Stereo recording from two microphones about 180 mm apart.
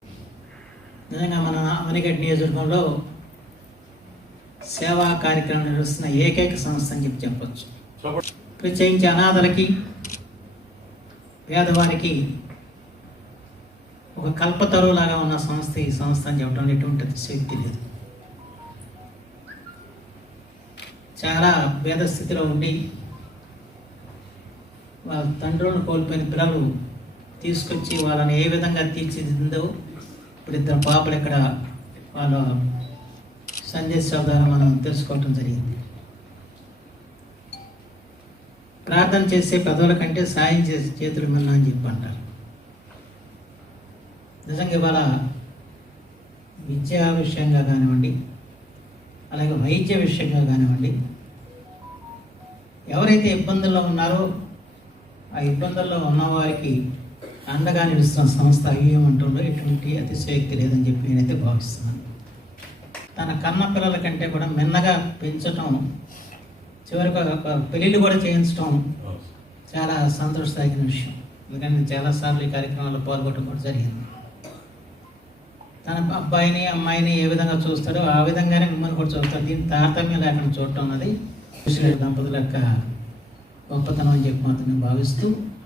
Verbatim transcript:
నిజంగా మన అవనిగడ్డ నియోజకవర్గంలో సేవా కార్యక్రమం నిర్వహిస్తున్న ఏకైక సంస్థ అని చెప్పి చెప్పచ్చు. ప్రత్యేకించి అనాథలకి, పేదవారికి ఒక కల్పతరువులాగా ఉన్న సంస్థ ఈ సంస్థ అని చెప్పడం ఎటువంటి శక్తి లేదు. చాలా భేద స్థితిలో ఉండి వాళ్ళ తండ్రులను కోల్పోయిన పిల్లలు తీసుకొచ్చి వాళ్ళని ఏ విధంగా తీర్చిదిద్దో ఇప్పుడు ఇద్దరు పాపలు ఇక్కడ వాళ్ళ సందేశాల ద్వారా మనం తెలుసుకోవటం జరిగింది. ప్రార్థన చేసే పెదవుల కంటే సాయం చేసే చేతులు మిన్నా అని చెప్పి అంటారు. నిజంగా ఇవాళ విద్యా విషయంగా కానివ్వండి, అలాగే వైద్య విషయంగా కానివ్వండి, ఎవరైతే ఇబ్బందుల్లో ఉన్నారో ఆ ఇబ్బందుల్లో ఉన్నవారికి అండగా నిలుస్తున్న సంస్థ అయ్యేం అంటుందో ఎటువంటి అతిశయోక్తి లేదని చెప్పి నేనైతే భావిస్తున్నాను. తన కన్న పిల్లల కంటే కూడా మిన్నగా పెంచటం, చివరికి ఒక పెళ్ళిళ్ళు కూడా చేయించడం చాలా సంతోషదాయకమైన విషయం. ఎందుకంటే నేను చాలాసార్లు ఈ కార్యక్రమాల్లో పాల్గొనడం కూడా జరిగింది. తన అబ్బాయిని అమ్మాయిని ఏ విధంగా చూస్తాడో ఆ విధంగానే మిమ్మల్ని కూడా చూస్తాడు. దీన్ని తారతమ్యం లేకుండా చూడటం అన్నది దంపతుల యొక్క గొప్పతనం అని చెప్పి మాత్రం నేను భావిస్తూ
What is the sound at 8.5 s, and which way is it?
Speech, 70° left (ahead or behind).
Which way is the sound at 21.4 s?
65° left (ahead or behind).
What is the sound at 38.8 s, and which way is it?
Speech, 70° left (ahead or behind).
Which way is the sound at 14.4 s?
65° left (ahead or behind).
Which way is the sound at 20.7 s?
70° left (ahead or behind).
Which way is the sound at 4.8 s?
75° left (ahead or behind).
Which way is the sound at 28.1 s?
70° left (ahead or behind).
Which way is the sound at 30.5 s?
70° left (ahead or behind).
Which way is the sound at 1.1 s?
65° left (ahead or behind).